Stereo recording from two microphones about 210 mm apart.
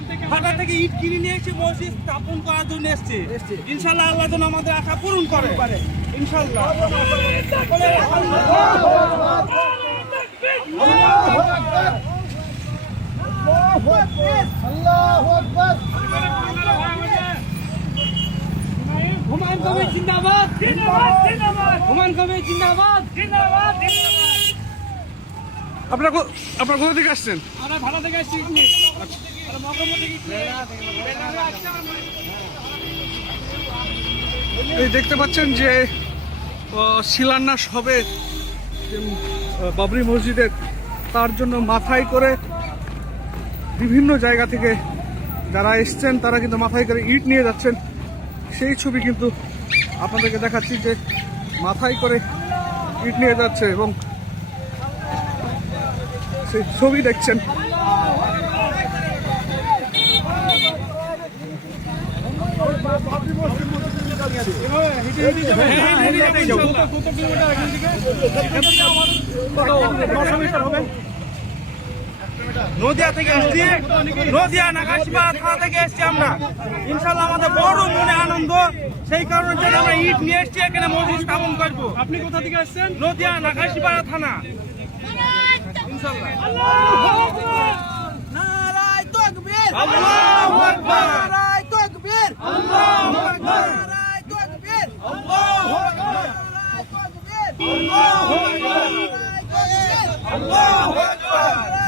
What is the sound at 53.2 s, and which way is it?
Speech, 15° right (ahead or behind).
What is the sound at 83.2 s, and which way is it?
Speech, 10° right (ahead or behind).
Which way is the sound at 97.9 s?
15° left (ahead or behind).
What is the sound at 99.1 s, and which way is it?
Vehicle, 20° left (ahead or behind).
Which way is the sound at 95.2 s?
30° left (ahead or behind).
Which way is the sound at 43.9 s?
10° right (ahead or behind).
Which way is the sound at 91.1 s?
15° left (ahead or behind).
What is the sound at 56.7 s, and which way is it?
Speech, 10° right (ahead or behind).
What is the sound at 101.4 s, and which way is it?
Speech, 20° left (ahead or behind).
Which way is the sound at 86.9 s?
30° right (ahead or behind).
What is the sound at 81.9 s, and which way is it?
Speech, 60° right (ahead or behind).